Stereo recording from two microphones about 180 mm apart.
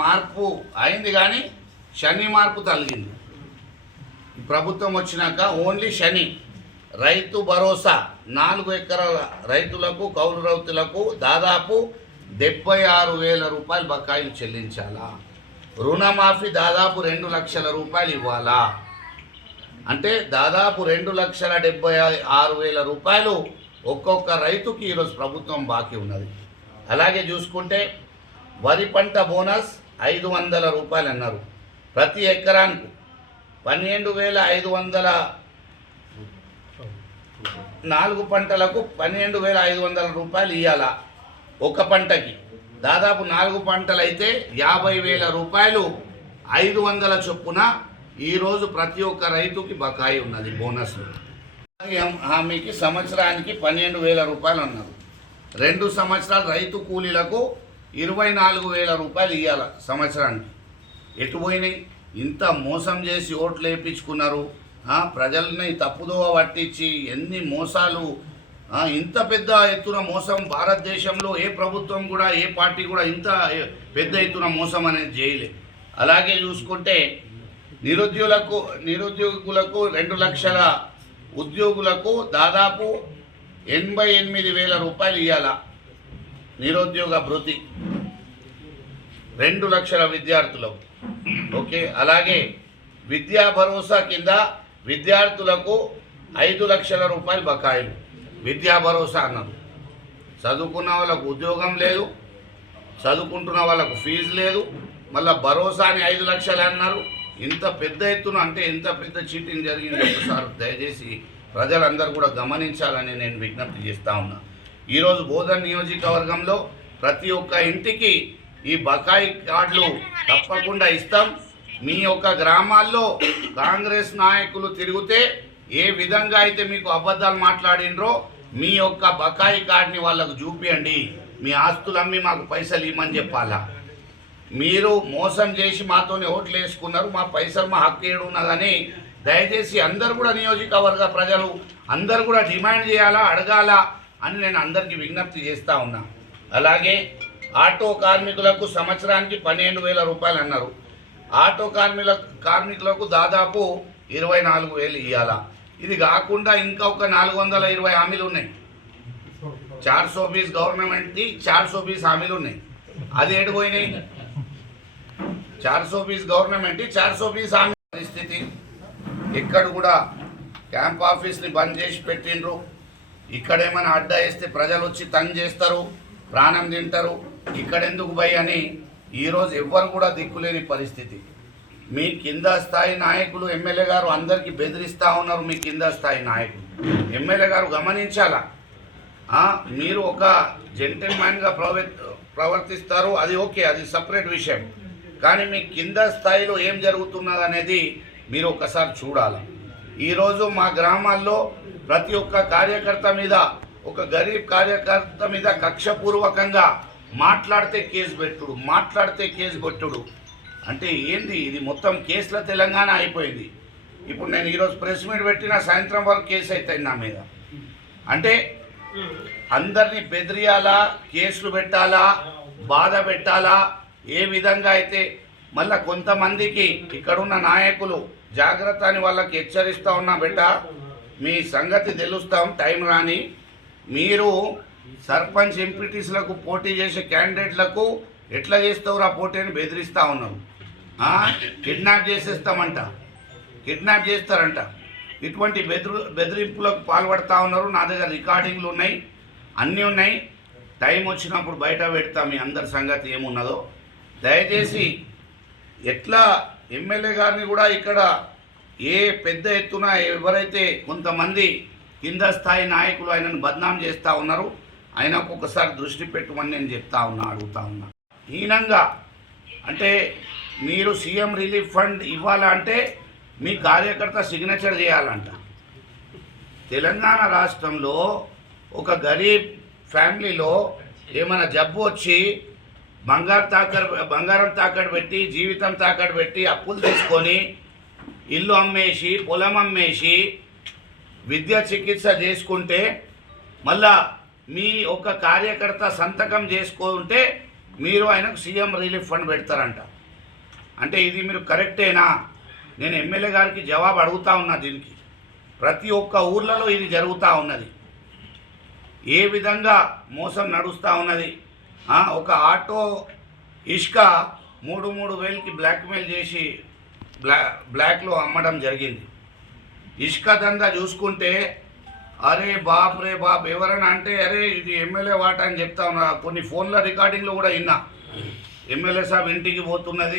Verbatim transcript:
మార్పు అయింది కానీ శని మార్పు తగిలింది. ఈ ప్రభుత్వం వచ్చినాక ఓన్లీ శని రైతు భరోసా నాలుగు ఎకరాల రైతులకు కౌలు రైతులకు దాదాపు డెబ్బై ఆరు వేల రూపాయలు బకాయిలు చెల్లించాలా, రుణమాఫీ దాదాపు రెండు లక్షల రూపాయలు ఇవ్వాలా, అంటే దాదాపు రెండు లక్షల డెబ్బై ఆరు వేల రూపాయలు ఒక్కొక్క రైతుకి ఈరోజు ప్రభుత్వం బాకీ ఉన్నది. అలాగే చూసుకుంటే వరి పంట బోనస్ ఐదు వందల రూపాయలు అన్నారు, ప్రతి ఎకరానికి పన్నెండు వేల ఐదు వందల నాలుగు పంటలకు పన్నెండు వేల ఐదు వందల రూపాయలు ఇవ్వాలా. ఒక పంటకి దాదాపు నాలుగు పంటలు అయితే యాభై వేల రూపాయలు ఐదు వందల చొప్పున ఈరోజు ప్రతి ఒక్క రైతుకి బకాయి ఉన్నది. బోనస్ హామీకి సంవత్సరానికి పన్నెండు వేల రూపాయలు అన్నారు. రెండు సంవత్సరాలు రైతు కూలీలకు ఇరవై నాలుగు వేల రూపాయలు ఇవ్వాలి సంవత్సరానికి. ఎటు పోయినాయి? ఇంత మోసం చేసి ఓట్లు వేయించుకున్నారు, ప్రజల్ని తప్పుదోవ పట్టించి ఎన్ని మోసాలు, ఇంత పెద్ద ఎత్తున మోసం భారతదేశంలో ఏ ప్రభుత్వం కూడా ఏ పార్టీ కూడా ఇంత పెద్ద ఎత్తున మోసం అనేది చేయలేదు. అలాగే చూసుకుంటే నిరుద్యోగులకు నిరుద్యోగులకు రెండు లక్షల ఉద్యోగులకు దాదాపు ఎనభై ఎనిమిది వేల రూపాయలు ఇవ్వాల నిరుద్యోగ భృతి రెండు లక్షల విద్యార్థులకు. ఓకే, అలాగే విద్యా భరోసా కింద విద్యార్థులకు ఐదు లక్షల రూపాయలు బకాయిలు విద్యా భరోసా అన్నారు. చదువుకున్న వాళ్ళకు ఉద్యోగం లేదు, చదువుకుంటున్న వాళ్ళకు ఫీజు లేదు, మళ్ళీ భరోసా అని ఐదు లక్షలు అన్నారు. ఇంత పెద్ద ఎత్తున అంటే ఎంత పెద్ద చీటింగ్ జరిగింది ఒకసారి దయచేసి ప్రజలందరూ కూడా గమనించాలని నేను విజ్ఞప్తి చేస్తూ ఉన్నా. ఈరోజు బోధన్ నియోజకవర్గంలో ప్రతి ఒక్క ఇంటికి ఈ బకాయి కార్డులు తప్పకుండా ఇస్తాం. మీ యొక్క గ్రామాల్లో కాంగ్రెస్ నాయకులు తిరిగితే ఏ విధంగా అయితే మీకు అబద్ధాలు మాట్లాడినరో మీ యొక్క బకాయి కార్డుని వాళ్ళకు చూపియండి. మీ ఆస్తులు అమ్మి మాకు పైసలు ఇవ్వమని చెప్పాలా. మీరు మోసం చేసి మాతోనే ఓట్లు వేసుకున్నారు, మా పైసలు మా హక్కు ఏడు ఉన్నదని దయచేసి అందరు కూడా నియోజకవర్గ ప్రజలు అందరు కూడా డిమాండ్ చేయాలా, అడగాల అని నేను అందరికీ విజ్ఞప్తి చేస్తూ ఉన్నా. అలాగే ఆటో కార్మికులకు సంవత్సరానికి పన్నెండు వేల రూపాయలు అన్నారు. ఆటో కార్మికుల కార్మికులకు దాదాపు ఇరవై నాలుగు వేలు ఇవ్వాలా. ఇది కాకుండా ఇంకా ఒక నాలుగు వందల ఇరవై హామీలు ఉన్నాయి. చార్ సో బీస్ గవర్నమెంట్కి చార్ సో బీస్ హామీలు ఉన్నాయి. అది ఏడిపోయినాయి. చార్ సో బీస్ గవర్నమెంట్ చార్ సో బీస్ హామీ పరిస్థితి. ఇక్కడ కూడా క్యాంప్ ఆఫీస్ని బంద్ చేసి పెట్టిండ్రు. ఇక్కడేమైనా అడ్డా వేస్తే ప్రజలు వచ్చి తని చేస్తారు, ప్రాణం తింటారు, ఇక్కడెందుకు భయ్ అని ఈరోజు ఎవ్వరు కూడా దిక్కులేని పరిస్థితి. మీ కింద స్థాయి నాయకులు ఎమ్మెల్యే గారు అందరికీ బెదిరిస్తూ ఉన్నారు. మీ కింద స్థాయి నాయకులు ఎమ్మెల్యే గారు గమనించాలా, మీరు ఒక జెంటిల్మ్యాన్గా ప్రవ ప్రవర్తిస్తారు అది ఓకే, అది సపరేట్ విషయం. కానీ మీ కింద స్థాయిలో ఏం జరుగుతున్నది అనేది మీరు ఒకసారి చూడాలి. ఈరోజు మా గ్రామాల్లో ప్రతి ఒక్క కార్యకర్త మీద, ఒక గరీబ్ కార్యకర్త మీద కక్షపూర్వకంగా మాట్లాడితే కేసు పెట్టుడు, మాట్లాడితే కేసు పెట్టుడు అంటే ఏంది? ఇది మొత్తం కేసుల తెలంగాణ అయిపోయింది. ఇప్పుడు నేను ఈరోజు ప్రెస్ మీట్ పెట్టినా సాయంత్రం వరకు కేసు అవుతుంది నా మీద. అంటే అందరినీ బెదిరియాలా, కేసులు పెట్టాలా, బాధ పెట్టాలా, ఏ విధంగా అయితే మళ్ళీ కొంతమందికి ఇక్కడున్న నాయకులు జాగ్రత్త అని వాళ్ళకి హెచ్చరిస్తూ ఉన్నా, బిడ్డ మీ సంగతి తెలుస్తాం టైం రాని, మీరు సర్పంచ్ ఎంపీటీసీలకు పోటీ చేసే క్యాండిడేట్లకు ఎట్లా చేస్తావు ఆ పోటీ అని బెదిరిస్తూ ఉన్నారు. కిడ్నాప్ చేసేస్తామంట, కిడ్నాప్ చేస్తారంట. ఇటువంటి బెదిరి బెదిరింపులకు పాల్పడుతూ ఉన్నారు. నా దగ్గర రికార్డింగ్లు ఉన్నాయి, అన్నీ ఉన్నాయి. టైం వచ్చినప్పుడు బయట పెడతా మీ అందరి సంగతి ఏమున్నదో. దయచేసి ఎట్లా ఎమ్మెల్యే గారిని కూడా ఇక్కడ ఏ పెద్ద ఎత్తున ఎవరైతే కొంతమంది కింద స్థాయి నాయకులు ఆయనను బద్నాం చేస్తూ ఉన్నారు, ఆయనకు ఒకసారి దృష్టి పెట్టమని నేను చెప్తా ఉన్నా, అడుగుతా ఉన్నా. హీనంగా అంటే మీరు సీఎం రిలీఫ్ ఫండ్ ఇవ్వాలంటే మీ కార్యకర్త సిగ్నేచర్ చేయాలంట. తెలంగాణ రాష్ట్రంలో ఒక గరీబ్ ఫ్యామిలీలో ఏమైనా జబ్బు వచ్చి బంగారు తాకట్టు బంగారం తాకట్టు పెట్టి, జీవితం తాకట్టు పెట్టి, అప్పులు తీసుకొని, ఇల్లు అమ్మేసి, పొలం అమ్మేసి విద్యా చికిత్స చేసుకుంటే మళ్ళా మీ ఒక కార్యకర్త సంతకం చేసుకుంటే మీరు ఆయనకు సీఎం రిలీఫ్ ఫండ్ పెడతారంట. అంటే ఇది మీరు కరెక్టేనా? నేను ఎమ్మెల్యే గారికి జవాబు అడుగుతా ఉన్నా. దీనికి ప్రతి ఒక్క ఊర్లలో ఇది జరుగుతూ ఉన్నది. ఏ విధంగా మోసం నడుస్తూ ఉన్నది. ఒక ఆటో ఇష్క మూడు మూడు వేలకి బ్లాక్మెయిల్ చేసి బ్లా బ్లాక్లో అమ్మడం జరిగింది. ఇష్క దందా చూసుకుంటే అరే బాప్ రే బాప్ ఎవరైనా అంటే అరే ఇది ఎమ్మెల్యే వాట అని చెప్తా ఉన్నా. కొన్ని ఫోన్ల రికార్డింగ్లో కూడా విన్నా, ఎమ్మెల్యే సాబ్ ఇంటికి పోతున్నది,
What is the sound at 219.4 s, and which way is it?
A man's voice, 15° right (ahead or behind).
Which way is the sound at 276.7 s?
15° right (ahead or behind).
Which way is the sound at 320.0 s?
15° right (ahead or behind).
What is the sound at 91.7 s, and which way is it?
A man's voice, 15° right (ahead or behind).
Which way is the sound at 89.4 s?
15° right (ahead or behind).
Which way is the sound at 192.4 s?
15° right (ahead or behind).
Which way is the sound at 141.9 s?
15° right (ahead or behind).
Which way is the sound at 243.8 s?
15° right (ahead or behind).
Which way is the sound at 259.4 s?
15° right (ahead or behind).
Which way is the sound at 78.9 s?
15° right (ahead or behind).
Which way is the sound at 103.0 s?
15° right (ahead or behind).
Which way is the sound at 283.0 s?
15° right (ahead or behind).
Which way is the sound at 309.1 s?
15° right (ahead or behind).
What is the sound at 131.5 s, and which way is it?
A man's voice, 10° right (ahead or behind).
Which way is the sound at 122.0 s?
15° right (ahead or behind).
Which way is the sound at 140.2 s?
15° right (ahead or behind).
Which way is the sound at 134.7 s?
10° right (ahead or behind).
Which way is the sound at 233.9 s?
15° right (ahead or behind).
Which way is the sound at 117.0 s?
15° right (ahead or behind).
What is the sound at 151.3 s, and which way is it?
A man's voice, 15° right (ahead or behind).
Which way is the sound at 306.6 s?
15° right (ahead or behind).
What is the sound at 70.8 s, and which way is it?
A man's voice, 10° right (ahead or behind).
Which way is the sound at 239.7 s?
40° right (ahead or behind).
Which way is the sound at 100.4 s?
15° right (ahead or behind).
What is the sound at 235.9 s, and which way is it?
A man's voice, 15° right (ahead or behind).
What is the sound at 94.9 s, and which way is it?
A man's voice, 15° right (ahead or behind).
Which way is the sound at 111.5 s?
15° right (ahead or behind).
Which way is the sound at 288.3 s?
15° right (ahead or behind).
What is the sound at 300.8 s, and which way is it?
A man's voice, 15° right (ahead or behind).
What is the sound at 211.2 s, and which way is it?
A man's voice, 15° right (ahead or behind).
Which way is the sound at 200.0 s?
20° right (ahead or behind).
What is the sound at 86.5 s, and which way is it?
A man's voice, 15° right (ahead or behind).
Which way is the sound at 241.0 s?
15° right (ahead or behind).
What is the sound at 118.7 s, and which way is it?
A man's voice, 15° right (ahead or behind).